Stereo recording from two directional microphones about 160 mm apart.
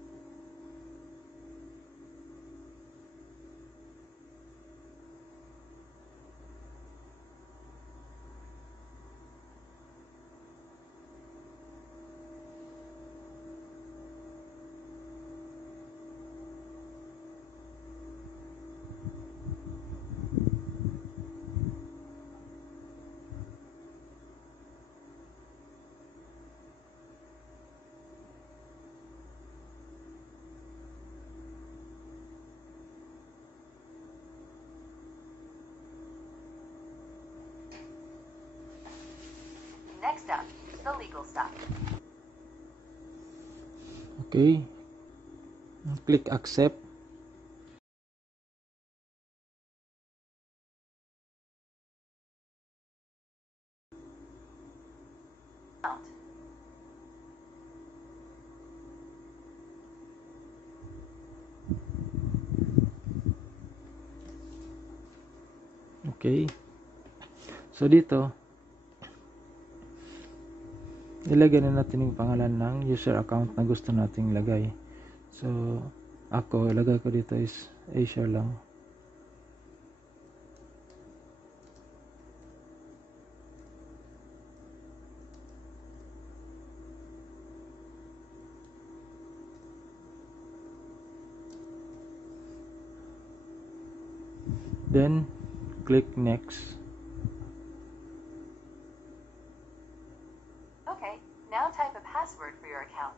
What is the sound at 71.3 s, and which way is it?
A man's voice, 15° right (ahead or behind).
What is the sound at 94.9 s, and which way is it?
Speech, 15° right (ahead or behind).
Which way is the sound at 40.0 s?
5° right (ahead or behind).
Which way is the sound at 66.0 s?
10° right (ahead or behind).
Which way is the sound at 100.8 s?
Centre (ahead or behind).